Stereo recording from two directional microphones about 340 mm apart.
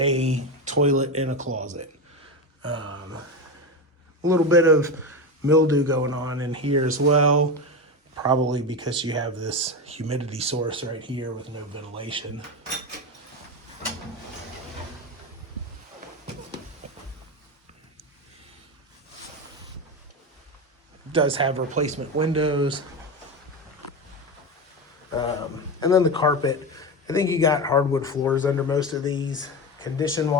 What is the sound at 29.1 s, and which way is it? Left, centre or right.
Speech, left.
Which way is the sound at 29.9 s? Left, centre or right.
Centre.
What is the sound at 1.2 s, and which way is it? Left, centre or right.
Speech, right.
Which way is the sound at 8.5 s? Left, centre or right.
Centre.